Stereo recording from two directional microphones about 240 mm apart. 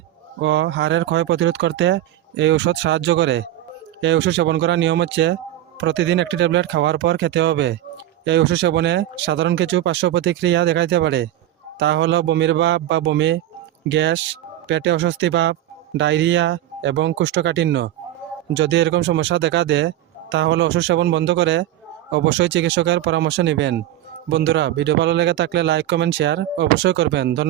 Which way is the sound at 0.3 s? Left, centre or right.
Right.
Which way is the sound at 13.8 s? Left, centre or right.
Right.